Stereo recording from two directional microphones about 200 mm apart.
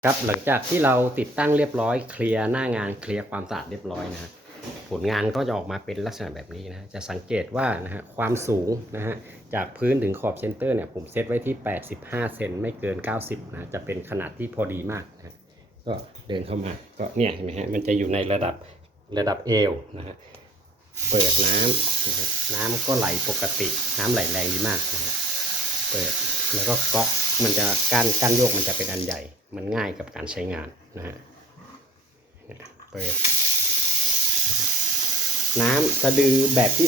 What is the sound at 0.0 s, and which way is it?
Speech, 10° right (ahead or behind).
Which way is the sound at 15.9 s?
25° right (ahead or behind).